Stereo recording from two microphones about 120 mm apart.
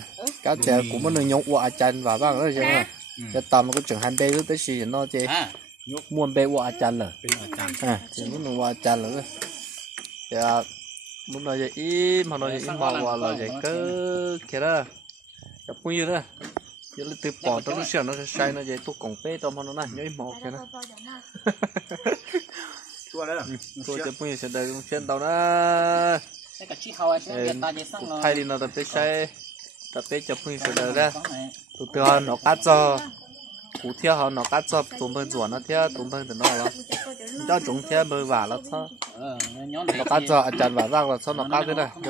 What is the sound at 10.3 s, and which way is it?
A man's voice, 35° right (ahead or behind).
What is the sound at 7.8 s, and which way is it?
Speech, 30° right (ahead or behind).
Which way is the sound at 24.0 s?
25° right (ahead or behind).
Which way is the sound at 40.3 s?
10° right (ahead or behind).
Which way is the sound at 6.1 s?
20° right (ahead or behind).